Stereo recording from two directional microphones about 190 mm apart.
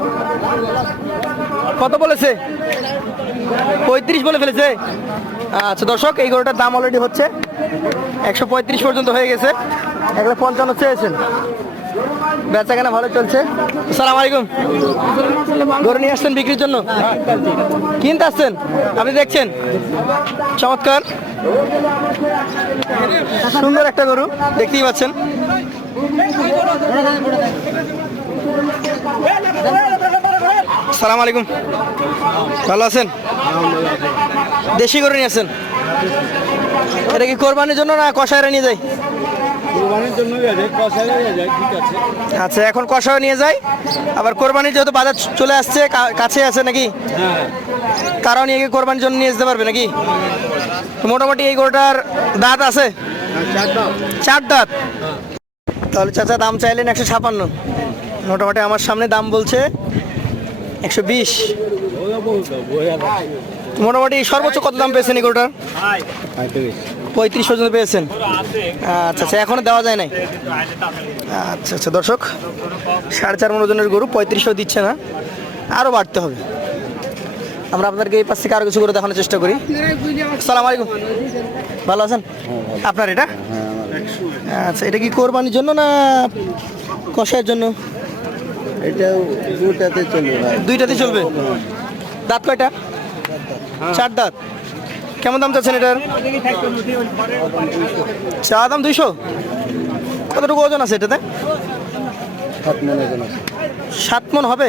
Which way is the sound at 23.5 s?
20° left (ahead or behind).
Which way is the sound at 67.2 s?
5° right (ahead or behind).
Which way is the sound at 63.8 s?
Centre (ahead or behind).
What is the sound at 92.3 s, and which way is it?
Speech, 5° right (ahead or behind).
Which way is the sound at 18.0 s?
Centre (ahead or behind).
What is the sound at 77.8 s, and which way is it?
Speech, 10° right (ahead or behind).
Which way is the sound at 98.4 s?
15° left (ahead or behind).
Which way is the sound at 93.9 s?
5° right (ahead or behind).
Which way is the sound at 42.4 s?
Centre (ahead or behind).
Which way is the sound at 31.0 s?
Centre (ahead or behind).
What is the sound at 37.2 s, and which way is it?
Speech, centre (ahead or behind).